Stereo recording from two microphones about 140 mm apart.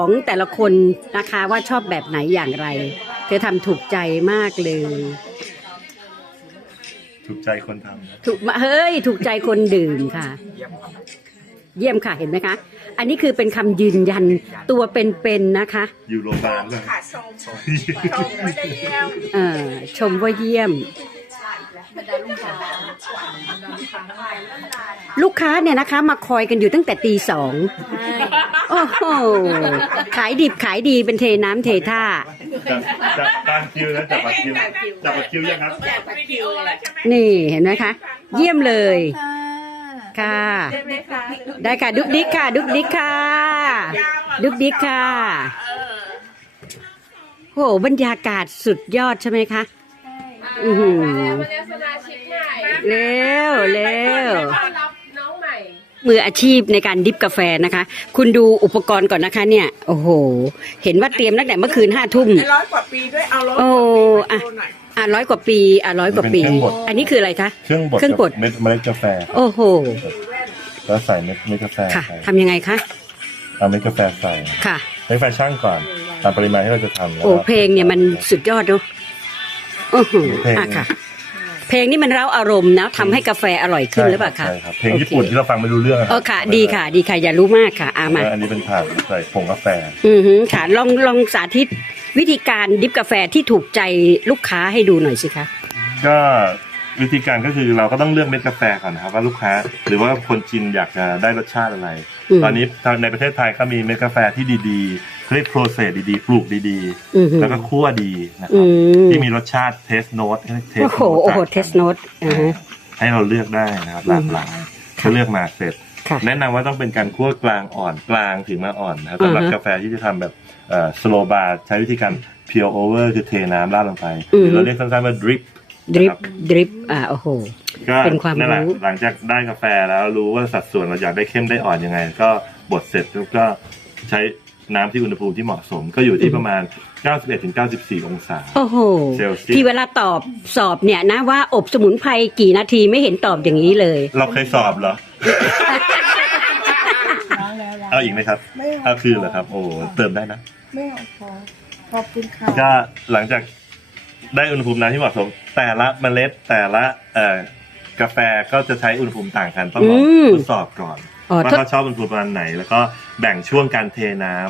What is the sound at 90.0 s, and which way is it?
Speech, 5° left (ahead or behind).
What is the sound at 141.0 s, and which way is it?
A woman's voice, centre (ahead or behind).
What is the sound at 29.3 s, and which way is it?
Speech, 30° right (ahead or behind).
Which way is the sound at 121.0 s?
15° right (ahead or behind).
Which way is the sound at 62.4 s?
25° left (ahead or behind).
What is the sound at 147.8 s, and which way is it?
A man's voice, 10° right (ahead or behind).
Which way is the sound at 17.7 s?
90° left.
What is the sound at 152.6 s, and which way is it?
A woman's voice, 15° left (ahead or behind).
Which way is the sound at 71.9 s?
Centre (ahead or behind).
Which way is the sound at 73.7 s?
50° right (ahead or behind).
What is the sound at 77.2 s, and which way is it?
Music, 20° right (ahead or behind).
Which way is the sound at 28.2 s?
45° right (ahead or behind).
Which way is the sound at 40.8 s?
15° left (ahead or behind).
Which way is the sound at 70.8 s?
35° right (ahead or behind).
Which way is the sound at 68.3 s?
40° right (ahead or behind).